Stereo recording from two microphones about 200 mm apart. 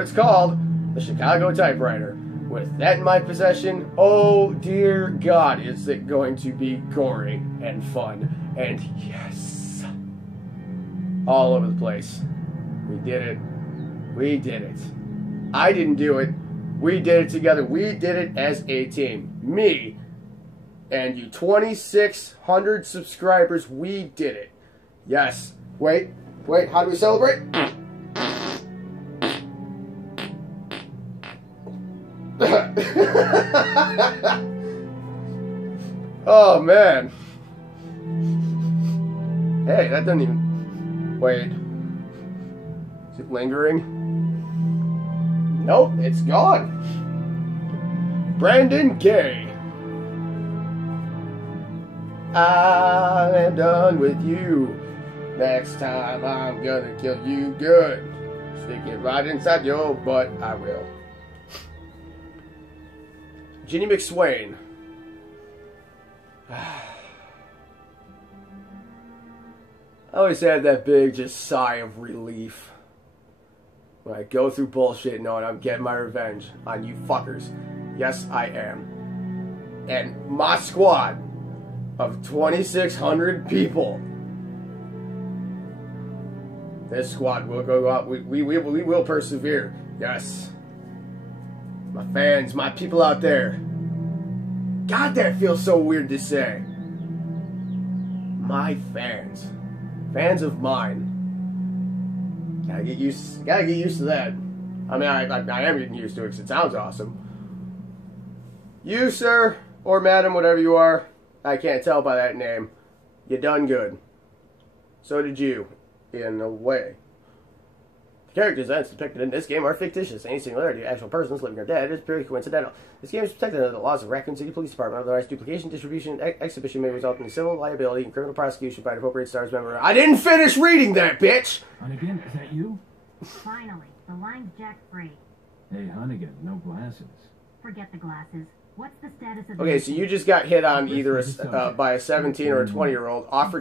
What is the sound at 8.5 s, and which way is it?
Speech, 5° right (ahead or behind).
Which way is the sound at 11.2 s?
5° right (ahead or behind).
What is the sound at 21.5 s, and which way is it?
A man's voice, 15° right (ahead or behind).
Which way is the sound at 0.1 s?
5° right (ahead or behind).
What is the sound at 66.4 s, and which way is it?
Music, 10° right (ahead or behind).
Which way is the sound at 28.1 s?
5° right (ahead or behind).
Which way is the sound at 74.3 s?
10° right (ahead or behind).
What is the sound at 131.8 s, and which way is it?
Speech, 40° right (ahead or behind).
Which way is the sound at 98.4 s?
5° right (ahead or behind).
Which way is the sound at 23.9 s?
10° right (ahead or behind).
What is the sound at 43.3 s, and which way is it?
Speech, 5° right (ahead or behind).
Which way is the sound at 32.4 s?
20° right (ahead or behind).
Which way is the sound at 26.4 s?
20° right (ahead or behind).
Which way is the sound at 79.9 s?
10° right (ahead or behind).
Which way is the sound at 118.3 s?
10° right (ahead or behind).